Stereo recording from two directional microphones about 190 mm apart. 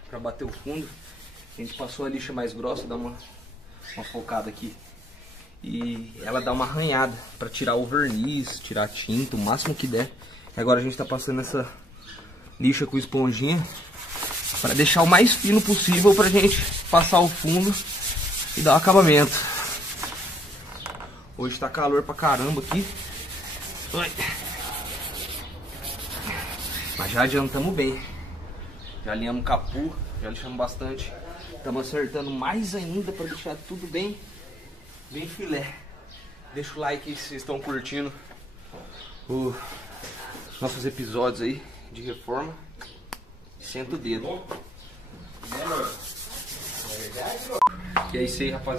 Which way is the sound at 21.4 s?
15° left (ahead or behind).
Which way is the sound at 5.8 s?
5° left (ahead or behind).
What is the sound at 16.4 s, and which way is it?
Rub, 5° left (ahead or behind).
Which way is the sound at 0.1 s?
Centre (ahead or behind).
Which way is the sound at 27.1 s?
Centre (ahead or behind).